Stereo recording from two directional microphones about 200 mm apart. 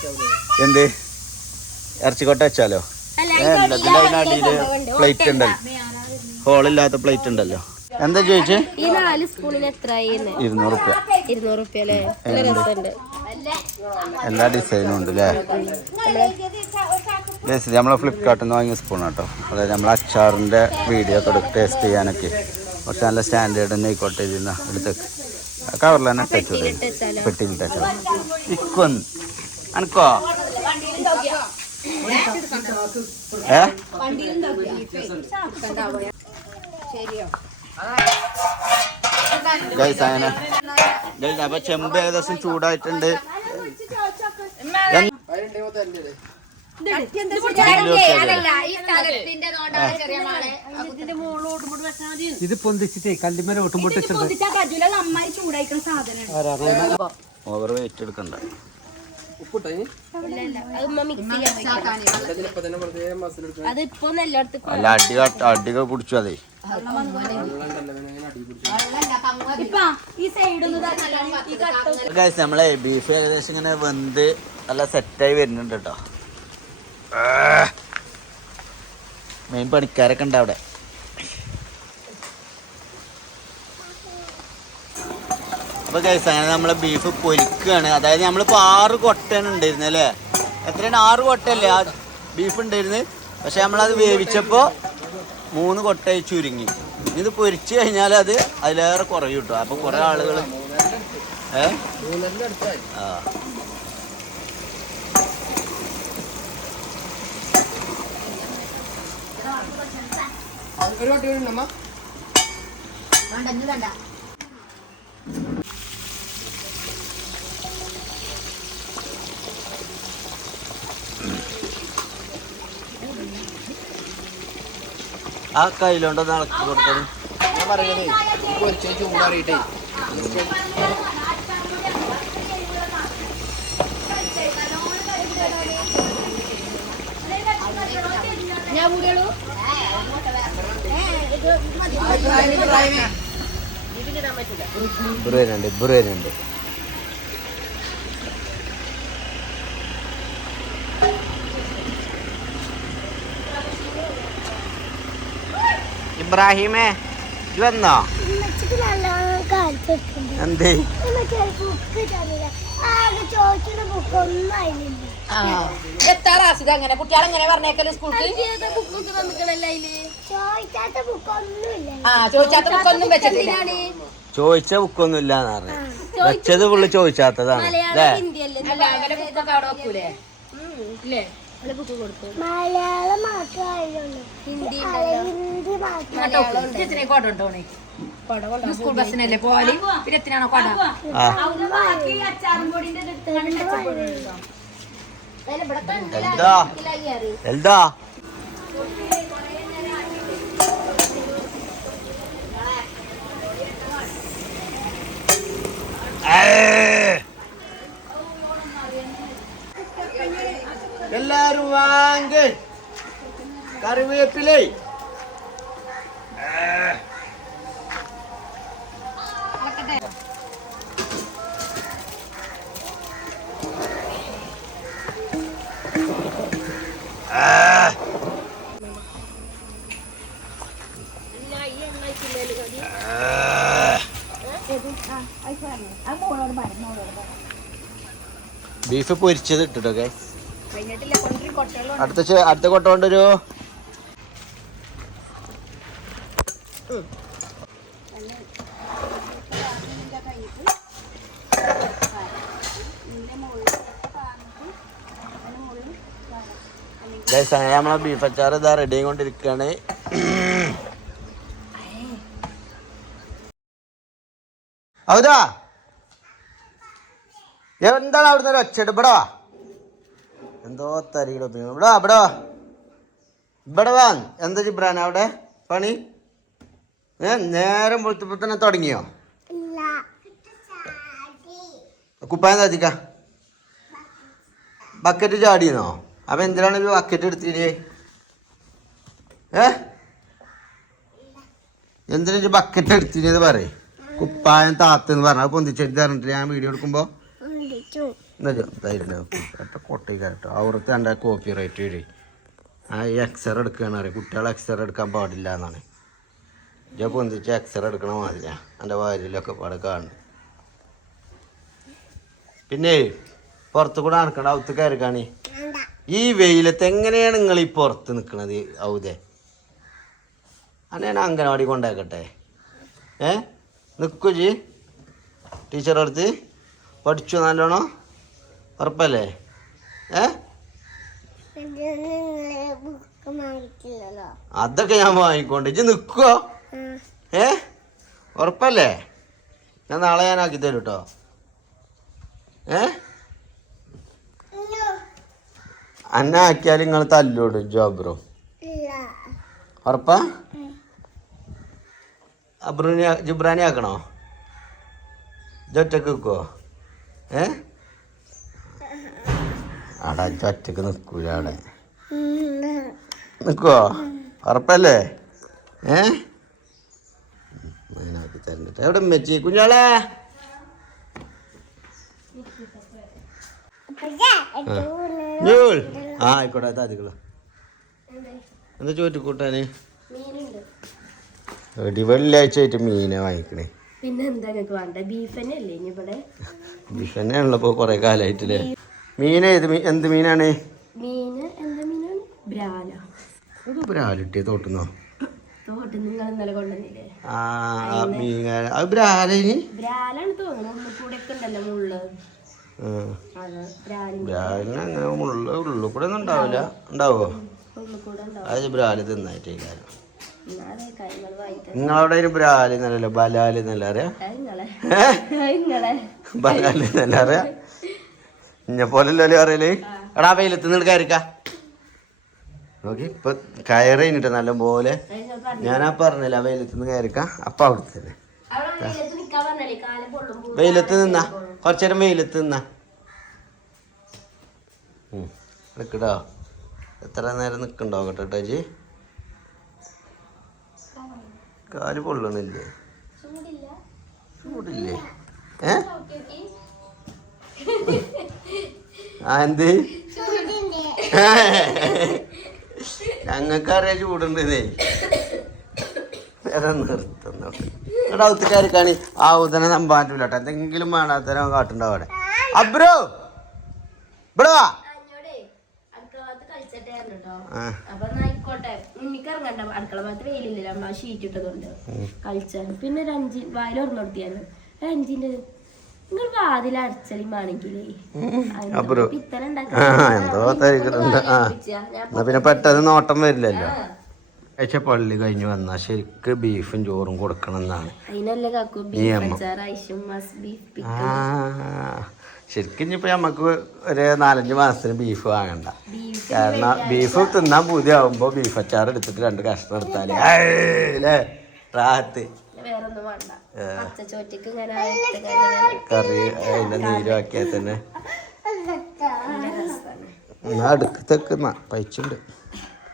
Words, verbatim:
എന്ത് ഇറച്ചിക്കോട്ട വെച്ചാലോ? എല്ലാത്തിന്റെ അതിനടിയില് പ്ലേറ്റ് ഉണ്ടല്ലോ, ഹോളില്ലാത്ത പ്ലേറ്റ് ഉണ്ടല്ലോ. എന്താ ചോദിച്ചേ? ഇരുന്നൂറ് റുപ്യ. ഇരുന്നൂറ് റുപ്യ അല്ലേ? എല്ലാ ഡിസൈനും ഉണ്ട് അല്ലേ? നമ്മളെ ഫ്ലിപ്കാർട്ടിൽ നിന്ന് വാങ്ങിയ സ്പൂൺ കേട്ടോ. അതായത് നമ്മളെ അച്ചാറിൻ്റെ വീഡിയോ ഒക്കെ ടേസ്റ്റ് ചെയ്യാനൊക്കെ കുറച്ച് നല്ല സ്റ്റാൻഡേർഡ് തന്നെ ആയിക്കോട്ടെ. ഇതിന്ന് എടുത്തേക്ക് കവറിൽ തന്നെ ടച്ച് പെട്ടിയിൽ ടച്ച് ഇക്കൊന്ന് അനക്കോ ഏ ഗൈസ് അങ്ങനെ ഗൈസ് അപ്പൊ ചെമ്പ് ഏകദേശം ചൂടായിട്ടുണ്ട്. ഇത് പൊന്തിച്ചിട്ടേ കല്ലുമല ഒട്ടുമ്പോൾ ഓവർ വെയിറ്റ് എടുക്കണ്ട. അല്ല അടി അടികൾ പിടിച്ചു. അതെ നമ്മളെ ബീഫ് ഏകദേശം ഇങ്ങനെ വെന്ത് നല്ല സെറ്റായി വരുന്നുണ്ട് കേട്ടോ. മെയിൻ പണിക്കാരൊക്കെ ഉണ്ട് അവിടെ. അപ്പൊ ഗൈസ് അങ്ങനെ നമ്മളെ ബീഫ് പൊരിക്കുകയാണ്. അതായത് നമ്മളിപ്പോ ആറ് കൊട്ടയാണ് ഉണ്ടായിരുന്നത് അല്ലേ? എത്രയാണ്? ആറ് കൊട്ടയല്ലേ ആ ബീഫ് ഉണ്ടായിരുന്നത്. പക്ഷെ നമ്മളത് വേവിച്ചപ്പോ മൂന്ന് കൊട്ടയായി ചുരുങ്ങി. ഇത് പൊരിച്ചു കഴിഞ്ഞാൽ അത് അതിലേറെ കുറയും കിട്ടും. അപ്പൊ കുറെ ആളുകൾ ഏ ആ ആ കയ്യിലുണ്ടോ നടക്കി കൊടുത്തത്? ഞാൻ പറയണേ പൊരിച്ച ചൂടാറിയിട്ടേ ബുറേനുണ്ട് ബുറേനുണ്ട് ഇബ്രാഹിമേ ഇത് വന്നോ? എന്തേ അങ്ങനെ കുട്ടികളെങ്ങനെ പറഞ്ഞേക്കല് സ്കൂൾക്ക്? ചോദിച്ച ബുക്കൊന്നും ഇല്ലാന്ന് പറഞ്ഞു. വെച്ചത് പുള്ളി ചോദിച്ചാത്തതാണ് അല്ലേ? മലയാളം മാത്രമേ ഹിന്ദി സ്കൂൾ ബസ്സിനല്ലേ പോലെ പിന്നെ എത്തിനാണോ കൊട? എന്താ എല്ലാരും വാങ്ങ കറിവേപ്പിലേ ബീഫ് പൊരിച്ചത് ഇട്ടോ ഗൈസ്. അടുത്ത അടുത്ത കൊട്ട കൊണ്ടൊരു നമ്മളെ ബീഫ് അച്ചാർ ഇതാ റെഡി ആയിക്കൊണ്ടിരിക്കുകയാണ്. ಹೌದಾ? എന്താണ് അവിടെ നിന്ന് ഒച്ചട്? ഇവിടെ എന്തോ തരികിട ഇവിടെ ഇവിടെ ഇവിടെ വാ. എന്താ ജിബ്രാൻ അവിടെ പണി? ഏ നേരം പൊളുത്തപ്പോൾ തന്നെ തുടങ്ങിയോ? കുപ്പായം താത്തിക്ക ബക്കറ്റ് ചാടിയെന്നോ? അപ്പം എന്തിനാണ് ഈ ബക്കറ്റ് എടുത്തില്ലേ? ഏ എന്തിനാ ബക്കറ്റ് എടുത്തിനെന്ന് പറയേ? കുപ്പായം താത്തെന്ന് പറഞ്ഞാൽ പൊന്തിച്ചെടുത്ത് തരണ്ടില്ല ഞാൻ വീഡിയോ എടുക്കുമ്പോൾ. എത്ര കൊട്ടയിക്കാരട്ടോ അവിടുത്തെ എൻ്റെ കോപ്പി റൈറ്റ് വരെ ആ ഈ എക്സറ എടുക്കുകയാണ് അറിയാം. കുട്ടികളെ എക്സറ എടുക്കാൻ പാടില്ല എന്നാണ്. ഞാൻ പൊന്തിച്ച് എക്സറ എടുക്കണ മാതില്ല എൻ്റെ വാരിലൊക്കെ പാടെ കാണുന്നു. പിന്നെ പുറത്ത് കൂടെ നടക്കണ്ട ഔത്ത് കയറി കാണി. ഈ വെയിലത്ത് എങ്ങനെയാണ് നിങ്ങൾ ഈ പുറത്ത് നിൽക്കണത്? ഔതേ അന്നെ ഞാൻ അംഗനവാടി കൊണ്ടാക്കട്ടെ? ഏ നിൽക്കൂ ജി ടീച്ചറെ അടുത്ത് പഠിച്ചു നല്ലോണോ? ഉറപ്പല്ലേ? ഏ അതൊക്കെ ഞാൻ വാങ്ങിക്കൊണ്ട് ഇജ്ജ് നിൽക്കുവോ? ഏ ഉറപ്പല്ലേ? ഞാൻ നാളെ ഞാൻ ആക്കി തരും കേട്ടോ. ഏ അന്നെ ആക്കിയാൽ നിങ്ങൾ തല്ലോടും ജോബ്രോ? ഉറപ്പാ? അബ്രുനി ജിബ്രാനി ആക്കണോ? ഒറ്റക്ക് നിൽക്കുവോ? ഏ ആടാ ഒറ്റക്ക് നിൽക്കൂല. അവിടെ നിൽക്കുവോ? ഉറപ്പല്ലേ? ഏ ഞാനാക്കി തരണ്ട. എവിടെ മെച്ചി കുഞ്ഞാളെ? ആ ആയിക്കോട്ടെ താതിക്കള. എന്താ ചോറ്റിക്കൂട്ടാന്? എടി വെള്ളിയാഴ്ച ആയിട്ട് മീനെ വാങ്ങിക്കണേ. ബീഫ് തന്നെയാണല്ലോ ഇപ്പൊ കൊറേ കാലായിട്ടില്ലേ? മീൻ ഏത് മീൻ? എന്ത് മീനാണ്? ബ്രാലിട്ടിയ തോട്ടുന്നോ? ആ മീൻ അത് ബ്രാലിന് ബ്രാലിന് അങ്ങനെ മുള്ള ഉള്ളു കൂടെ ഒന്നും ഉണ്ടാവില്ല. ഉണ്ടാവോ? അത് ബ്രാല് തിന്നായിട്ടേ കാര്യം. നിങ്ങളവിടെ അതിന് ബ്രാലി എന്നല്ലോ ബലാലി എന്നല്ല അറിയാ? ബലാലി എന്നല്ല അറിയാ? ഇന്നെ പോലല്ലോ അറിയല്. എടാ വെയിലത്ത് നിന്ന് കയറിക്ക നോക്കി. ഇപ്പൊ കയറിട്ട് നല്ല പോലെ ഞാനാ പറഞ്ഞില്ല വെയിലത്ത് നിന്ന് കയറിക്ക. അപ്പൊ അവിടെ തന്നെ വെയിലത്ത് നിന്നാ കുറച്ചേരം വെയിലത്ത് നിന്നാ നിക്കട്ടോ. എത്ര നേരം നിക്കണ്ടോ കേട്ടോ ജി? കാല് പൊള്ളണില്ലേ? ചൂടില്ലേ? ഏ ആ എന്ത് ഞങ്ങൾക്കറിയാം ചൂടുണ്ടേ. വേറെ നിർത്തുന്നോട്ടെ. ഇവിടെ ഔത്തുകാർക്കാണ് ആ ഊതനെ നമ്പാറ്റൂല കേട്ടോ. എന്തെങ്കിലും വേണ്ടാത്തരം കാട്ടുണ്ടാവും അവിടെ. അബ്രോ ഇവിടെ വാ. പിന്നെ ഒരു അഞ്ച് വായിലോർന്ന് കൊടുത്തിയാണ് അഞ്ചിന്റെ നിങ്ങൾ വാതിൽ അടച്ചലിമാണെങ്കിലേ പിന്നെ പെട്ടെന്ന് നോട്ടം വരില്ലല്ലോ. ആഴ്ച പള്ളി കഴിഞ്ഞ് വന്നാ ശരിക്ക് ബീഫും ചോറും കൊടുക്കണം എന്നാണ് നിയമം. ശരിക്കും ഇനിയിപ്പോ നമ്മക്ക് ഒരു നാലഞ്ച് മാസത്തിന് ബീഫ് വാങ്ങണ്ട. കാരണം ബീഫ് തിന്നാൻ പൂതിയാവുമ്പോ ബീഫ് അച്ചാർ എടുത്തിട്ട് രണ്ട് കഷ്ണം എടുത്താലേ അല്ലേ റാത്ത്. കറി അതിന്റെ നീരാക്കിയാൽ തന്നെ അടുക്കത്തൊക്കെ പഴിച്ചുണ്ട്.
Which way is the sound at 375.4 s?
5° right (ahead or behind).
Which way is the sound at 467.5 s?
10° left (ahead or behind).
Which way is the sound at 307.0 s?
Centre (ahead or behind).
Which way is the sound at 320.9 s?
Centre (ahead or behind).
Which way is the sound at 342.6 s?
5° right (ahead or behind).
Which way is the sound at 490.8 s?
5° left (ahead or behind).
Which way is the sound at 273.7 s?
20° left (ahead or behind).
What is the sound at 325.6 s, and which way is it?
A man's voice, centre (ahead or behind).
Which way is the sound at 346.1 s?
15° left (ahead or behind).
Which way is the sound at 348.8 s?
30° left (ahead or behind).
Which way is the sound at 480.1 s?
15° left (ahead or behind).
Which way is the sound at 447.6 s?
30° left (ahead or behind).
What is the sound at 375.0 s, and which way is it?
Dog, 40° left (ahead or behind).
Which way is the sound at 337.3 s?
Centre (ahead or behind).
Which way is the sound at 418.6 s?
10° left (ahead or behind).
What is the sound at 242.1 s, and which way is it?
Speech, 5° left (ahead or behind).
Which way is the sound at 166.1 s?
50° left (ahead or behind).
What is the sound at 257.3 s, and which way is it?
Speech, 5° left (ahead or behind).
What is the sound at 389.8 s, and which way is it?
Speech, 5° left (ahead or behind).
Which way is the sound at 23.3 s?
5° left (ahead or behind).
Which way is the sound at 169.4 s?
55° left (ahead or behind).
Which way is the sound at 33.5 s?
10° left (ahead or behind).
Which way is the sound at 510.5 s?
15° left (ahead or behind).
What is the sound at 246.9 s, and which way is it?
Speech, 35° left (ahead or behind).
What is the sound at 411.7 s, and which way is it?
Speech, 5° left (ahead or behind).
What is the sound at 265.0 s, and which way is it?
Speech, 5° left (ahead or behind).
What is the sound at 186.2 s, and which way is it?
A woman's voice, 55° left (ahead or behind).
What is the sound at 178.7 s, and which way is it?
A woman's voice, 50° left (ahead or behind).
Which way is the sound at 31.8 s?
55° left (ahead or behind).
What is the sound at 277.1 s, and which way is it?
A man's voice, 15° left (ahead or behind).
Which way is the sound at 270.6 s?
15° left (ahead or behind).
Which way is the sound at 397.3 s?
5° left (ahead or behind).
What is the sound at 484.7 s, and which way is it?
A woman's voice, 10° left (ahead or behind).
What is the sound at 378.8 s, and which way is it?
A man's voice, 5° right (ahead or behind).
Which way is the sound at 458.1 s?
10° left (ahead or behind).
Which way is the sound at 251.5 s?
60° left (ahead or behind).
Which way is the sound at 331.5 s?
15° left (ahead or behind).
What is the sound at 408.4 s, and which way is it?
Speech, centre (ahead or behind).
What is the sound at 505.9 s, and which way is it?
Speech, 10° left (ahead or behind).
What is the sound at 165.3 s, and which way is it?
A woman's voice, 20° left (ahead or behind).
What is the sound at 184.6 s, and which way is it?
A man's voice, 15° left (ahead or behind).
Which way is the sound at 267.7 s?
10° left (ahead or behind).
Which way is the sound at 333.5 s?
35° left (ahead or behind).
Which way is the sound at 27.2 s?
10° left (ahead or behind).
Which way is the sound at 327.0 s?
Centre (ahead or behind).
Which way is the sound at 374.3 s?
30° left (ahead or behind).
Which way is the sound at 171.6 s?
30° left (ahead or behind).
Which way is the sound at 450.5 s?
20° left (ahead or behind).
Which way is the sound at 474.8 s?
Centre (ahead or behind).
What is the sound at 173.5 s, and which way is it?
A man's voice, 15° left (ahead or behind).